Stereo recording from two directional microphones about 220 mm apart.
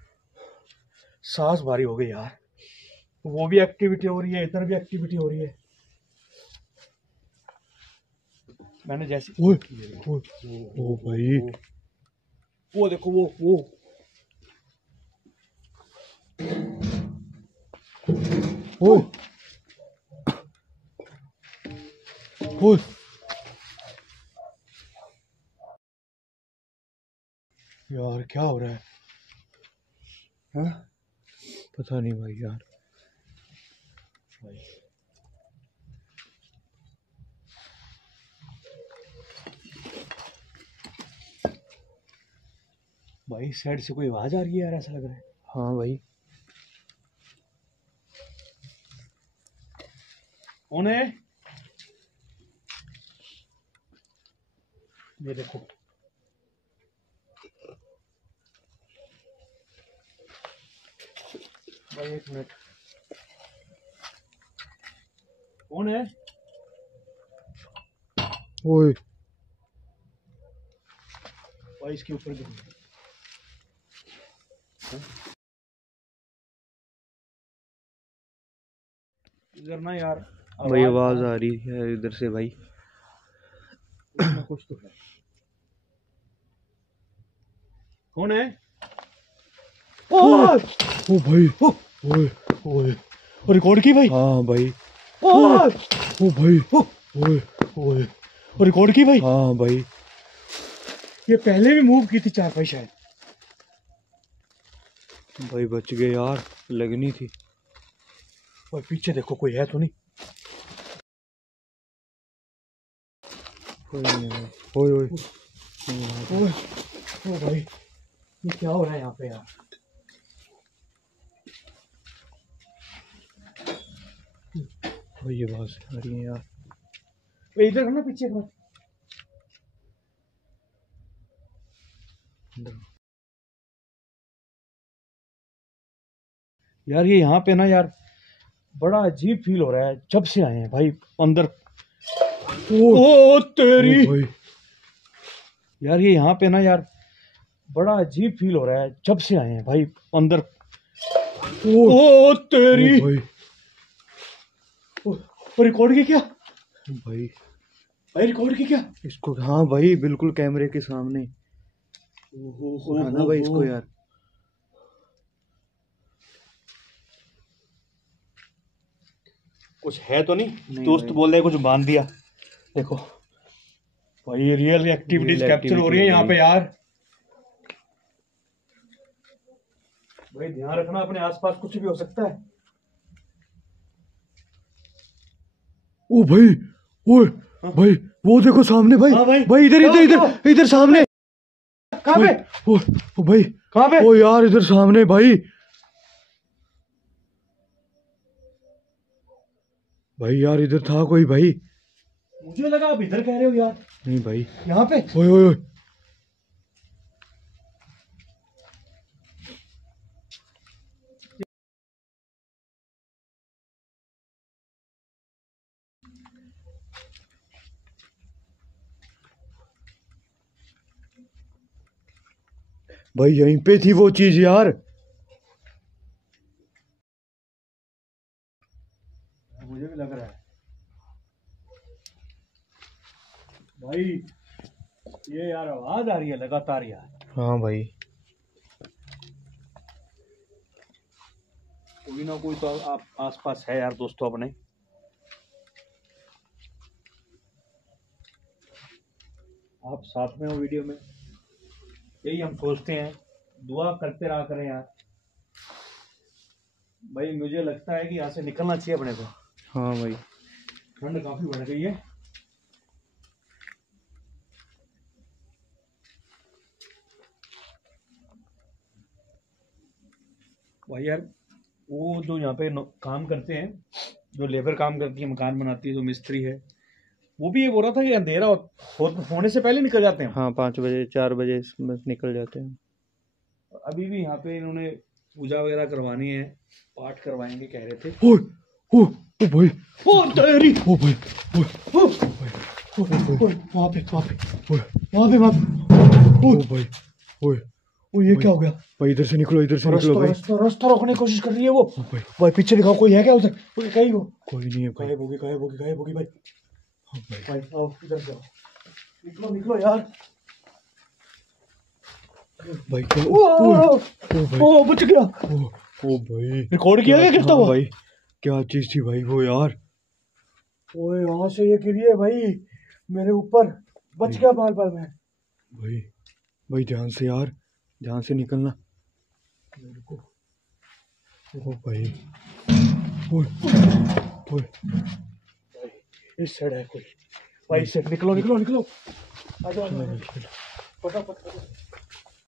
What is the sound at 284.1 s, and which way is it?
Speech, 35° right (ahead or behind).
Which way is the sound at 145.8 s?
40° left (ahead or behind).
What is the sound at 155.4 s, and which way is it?
Speech, 35° left (ahead or behind).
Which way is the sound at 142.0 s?
25° right (ahead or behind).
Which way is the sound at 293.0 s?
35° left (ahead or behind).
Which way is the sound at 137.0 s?
40° left (ahead or behind).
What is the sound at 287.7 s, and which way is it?
Speech, 35° left (ahead or behind).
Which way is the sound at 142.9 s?
35° left (ahead or behind).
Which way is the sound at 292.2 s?
10° right (ahead or behind).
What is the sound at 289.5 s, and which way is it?
Speech, 5° right (ahead or behind).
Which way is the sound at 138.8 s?
25° left (ahead or behind).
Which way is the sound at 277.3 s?
35° right (ahead or behind).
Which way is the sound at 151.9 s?
35° left (ahead or behind).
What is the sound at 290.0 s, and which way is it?
Speech, 50° left (ahead or behind).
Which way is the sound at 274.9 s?
20° right (ahead or behind).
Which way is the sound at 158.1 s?
35° left (ahead or behind).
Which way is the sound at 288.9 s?
10° right (ahead or behind).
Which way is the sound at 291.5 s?
Centre (ahead or behind).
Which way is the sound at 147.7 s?
25° left (ahead or behind).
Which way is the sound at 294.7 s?
10° right (ahead or behind).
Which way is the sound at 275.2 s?
40° right (ahead or behind).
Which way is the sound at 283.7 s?
15° right (ahead or behind).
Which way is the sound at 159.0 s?
5° right (ahead or behind).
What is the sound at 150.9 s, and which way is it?
Dishes, 20° right (ahead or behind).